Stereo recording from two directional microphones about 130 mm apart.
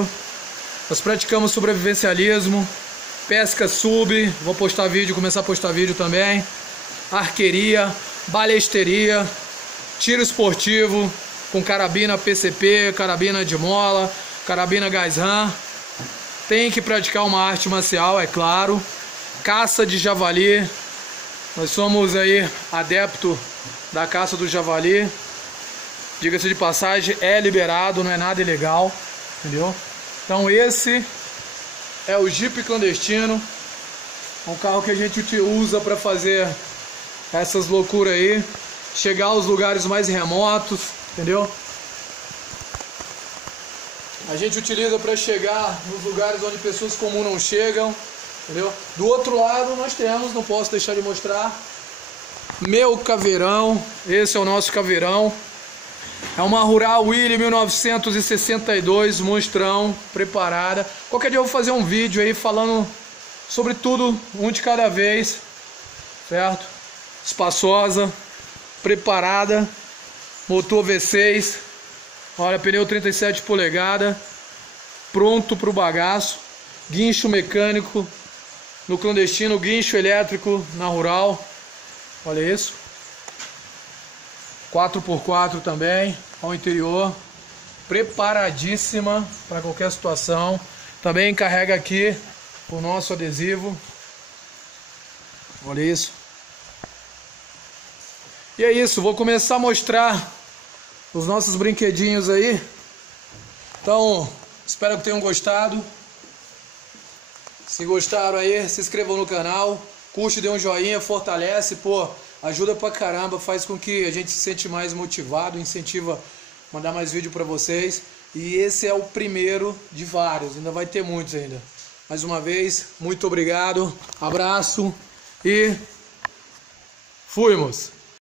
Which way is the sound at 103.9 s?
40° right (ahead or behind).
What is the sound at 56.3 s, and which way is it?
Speech, 15° left (ahead or behind).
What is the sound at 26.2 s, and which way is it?
Speech, centre (ahead or behind).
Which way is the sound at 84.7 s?
10° left (ahead or behind).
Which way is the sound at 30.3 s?
25° left (ahead or behind).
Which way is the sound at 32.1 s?
Centre (ahead or behind).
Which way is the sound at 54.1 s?
Centre (ahead or behind).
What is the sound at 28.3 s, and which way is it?
Speech, 20° left (ahead or behind).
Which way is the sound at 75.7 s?
10° left (ahead or behind).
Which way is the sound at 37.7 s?
10° left (ahead or behind).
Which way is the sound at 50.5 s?
40° right (ahead or behind).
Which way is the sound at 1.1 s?
Centre (ahead or behind).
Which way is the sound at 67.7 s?
15° left (ahead or behind).